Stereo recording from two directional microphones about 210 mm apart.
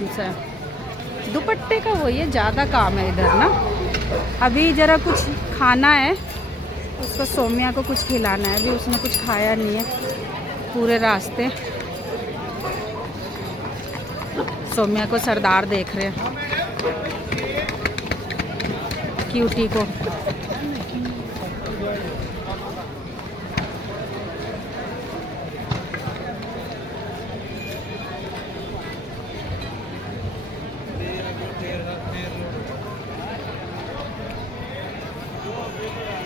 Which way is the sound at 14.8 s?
5° left (ahead or behind).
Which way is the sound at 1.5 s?
5° right (ahead or behind).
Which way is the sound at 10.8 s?
Centre (ahead or behind).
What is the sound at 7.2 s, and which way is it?
A woman's voice, 10° left (ahead or behind).